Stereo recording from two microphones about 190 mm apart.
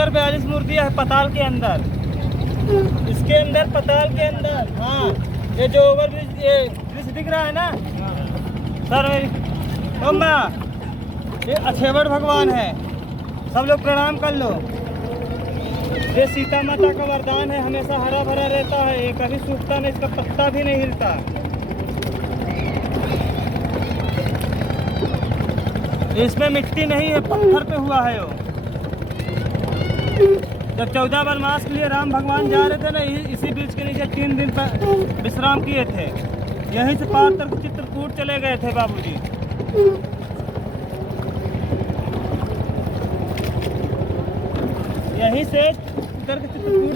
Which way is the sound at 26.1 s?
5° right (ahead or behind).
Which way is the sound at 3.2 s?
40° left (ahead or behind).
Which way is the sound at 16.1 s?
45° left (ahead or behind).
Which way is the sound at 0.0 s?
Centre (ahead or behind).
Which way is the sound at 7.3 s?
10° left (ahead or behind).